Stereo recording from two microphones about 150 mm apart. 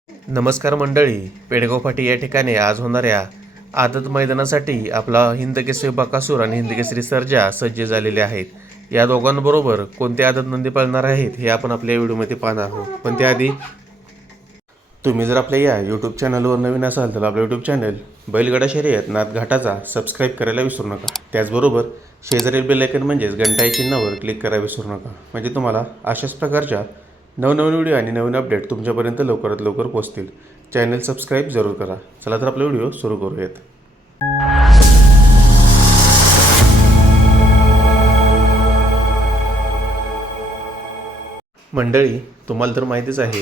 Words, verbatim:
नमस्कार मंडळी, पेडगाव फाटी या ठिकाणी आज होणाऱ्या आदत मैदानासाठी आपला हिंदकेसरी बकासूर आणि हिंदकेसरी सर्जा सज्ज झालेले आहेत. या दोघांबरोबर कोणते आदत नंदी पळणार आहेत हे आपण आपल्या व्हिडिओमध्ये पाहणार आहोत. पण त्याआधी तुम्ही जर आपल्या या यूट्यूब चॅनलवर नवीन असाल तर आपलं यूट्यूब चॅनल बैलगाडा शर्यत नाथघाटाचा सबस्क्राईब करायला विसरू नका. त्याचबरोबर शेजारील बेल आयकॉन म्हणजेच घंटा चिन्हावर क्लिक करायला विसरू नका, म्हणजे तुम्हाला अशाच प्रकारच्या नवनवीन व्हिडिओ आणि नवीन अपडेट तुमच्यापर्यंत लवकरात लवकर पोहोचतील. चॅनल सबस्क्राईब जरूर करा. चला तर आपला व्हिडिओ सुरू करूयात. मंडळी, तुम्हाला तर माहितीच आहे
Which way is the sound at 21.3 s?
10° right (ahead or behind).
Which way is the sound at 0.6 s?
15° right (ahead or behind).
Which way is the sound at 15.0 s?
15° right (ahead or behind).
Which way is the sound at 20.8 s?
Centre (ahead or behind).